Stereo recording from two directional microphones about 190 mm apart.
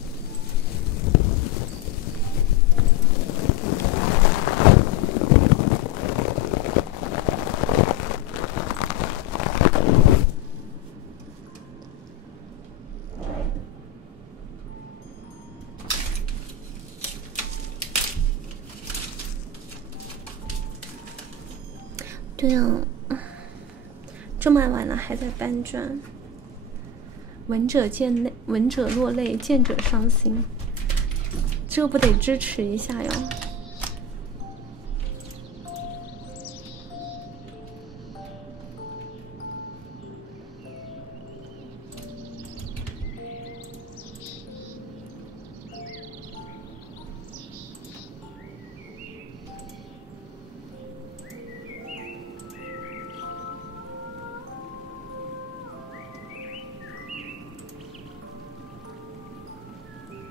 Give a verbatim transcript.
对啊，这么晚了还在搬砖。闻者见泪，闻者落泪，见者伤心。这不得支持一下哟！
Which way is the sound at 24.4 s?
10° right (ahead or behind).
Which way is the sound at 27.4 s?
15° right (ahead or behind).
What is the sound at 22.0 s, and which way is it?
Whispering, 15° right (ahead or behind).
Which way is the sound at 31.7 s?
10° right (ahead or behind).